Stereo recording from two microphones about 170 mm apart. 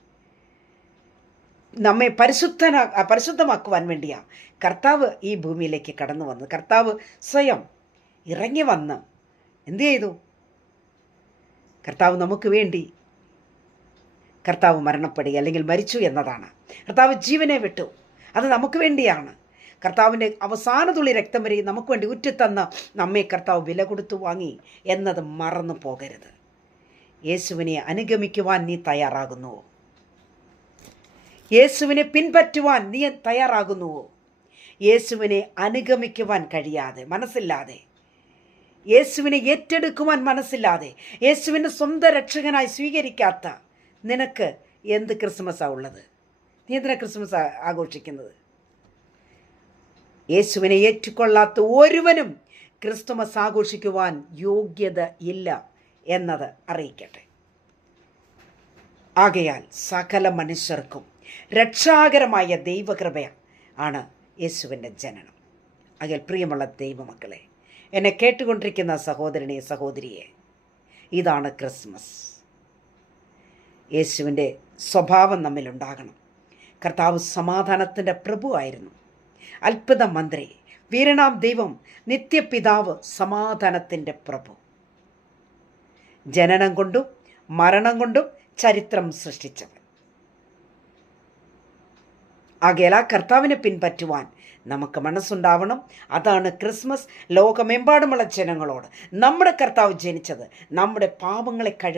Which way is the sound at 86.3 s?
10° left (ahead or behind).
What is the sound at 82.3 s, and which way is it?
Speech, 10° left (ahead or behind).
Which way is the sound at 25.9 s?
50° right (ahead or behind).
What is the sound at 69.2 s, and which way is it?
Speech, 55° right (ahead or behind).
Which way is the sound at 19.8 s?
10° left (ahead or behind).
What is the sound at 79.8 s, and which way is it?
Speech, 10° left (ahead or behind).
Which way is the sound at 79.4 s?
10° left (ahead or behind).